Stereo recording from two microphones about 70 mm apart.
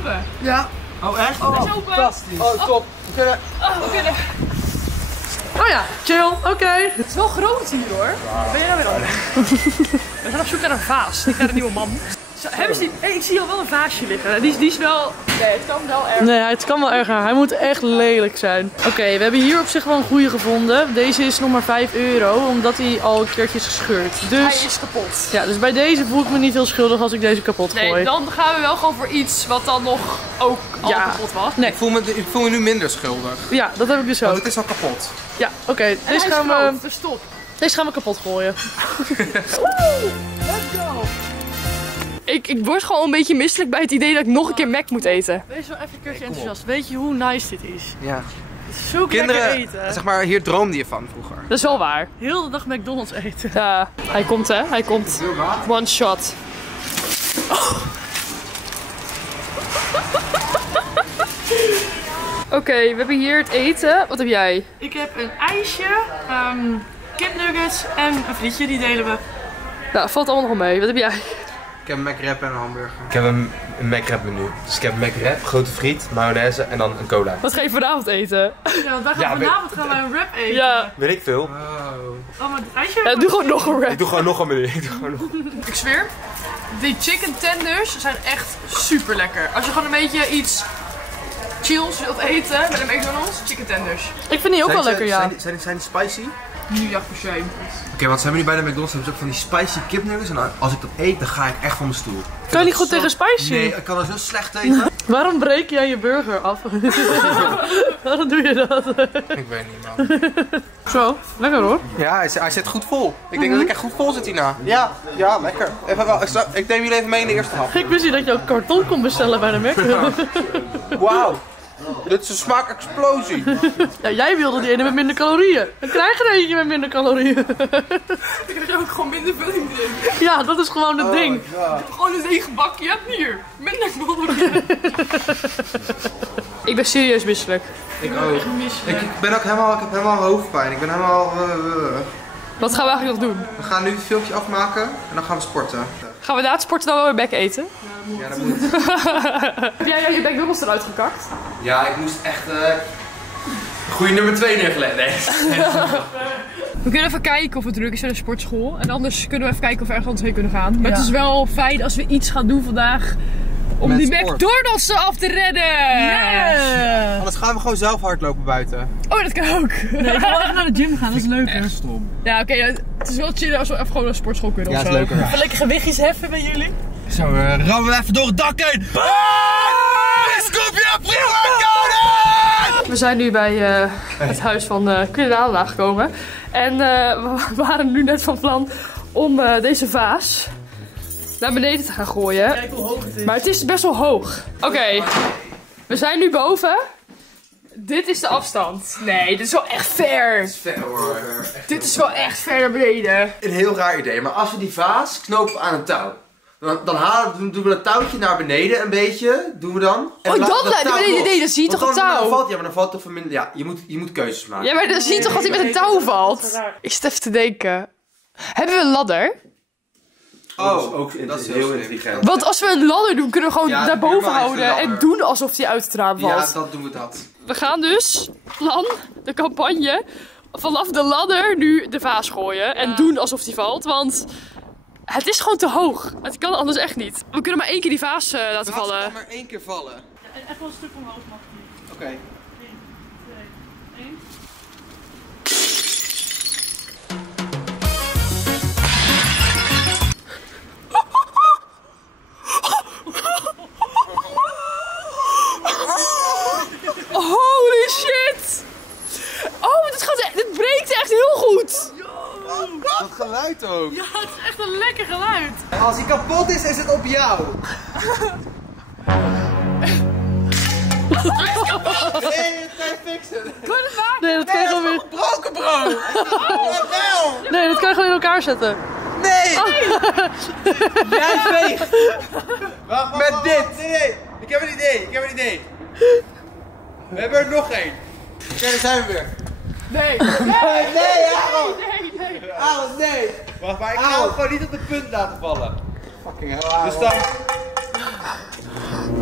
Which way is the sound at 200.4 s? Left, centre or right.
Centre.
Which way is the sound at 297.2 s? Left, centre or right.
Right.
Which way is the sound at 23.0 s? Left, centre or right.
Centre.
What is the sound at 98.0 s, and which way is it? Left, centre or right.
Speech, centre.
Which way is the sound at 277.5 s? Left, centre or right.
Centre.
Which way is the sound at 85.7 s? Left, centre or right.
Centre.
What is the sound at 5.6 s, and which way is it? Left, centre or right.
Speech, centre.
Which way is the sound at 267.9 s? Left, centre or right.
Right.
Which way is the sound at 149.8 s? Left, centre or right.
Left.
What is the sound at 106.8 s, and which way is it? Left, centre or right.
Speech, left.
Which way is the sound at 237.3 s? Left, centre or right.
Centre.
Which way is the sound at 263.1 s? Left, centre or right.
Left.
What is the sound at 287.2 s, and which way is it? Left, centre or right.
A man's voice, centre.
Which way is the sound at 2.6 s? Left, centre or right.
Left.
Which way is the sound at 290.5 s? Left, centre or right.
Right.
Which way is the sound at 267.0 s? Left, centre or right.
Right.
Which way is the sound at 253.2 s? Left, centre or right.
Centre.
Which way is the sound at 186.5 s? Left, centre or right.
Left.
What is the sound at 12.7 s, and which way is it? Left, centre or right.
A woman's voice, right.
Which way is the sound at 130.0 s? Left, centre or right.
Centre.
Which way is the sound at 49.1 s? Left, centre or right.
Centre.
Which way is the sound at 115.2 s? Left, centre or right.
Centre.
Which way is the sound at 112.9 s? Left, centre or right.
Centre.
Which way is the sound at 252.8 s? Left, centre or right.
Centre.